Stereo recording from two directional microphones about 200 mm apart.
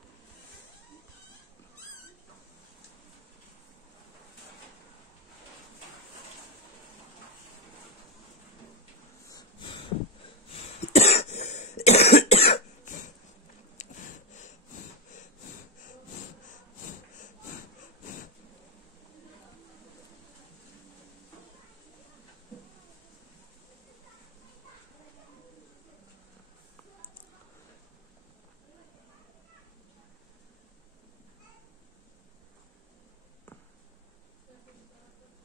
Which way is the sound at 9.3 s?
25° left (ahead or behind).